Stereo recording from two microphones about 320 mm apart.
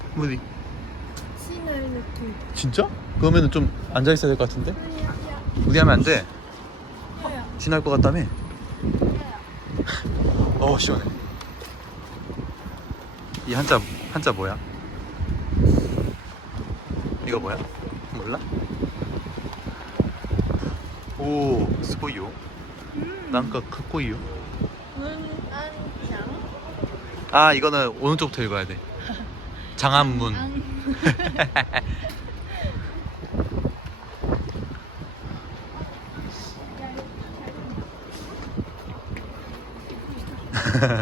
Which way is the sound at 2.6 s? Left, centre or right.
Centre.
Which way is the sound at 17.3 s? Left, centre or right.
Centre.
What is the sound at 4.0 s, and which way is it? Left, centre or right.
Speech, centre.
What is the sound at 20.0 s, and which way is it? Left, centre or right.
Clip-clop, right.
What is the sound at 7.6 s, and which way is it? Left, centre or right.
Speech, centre.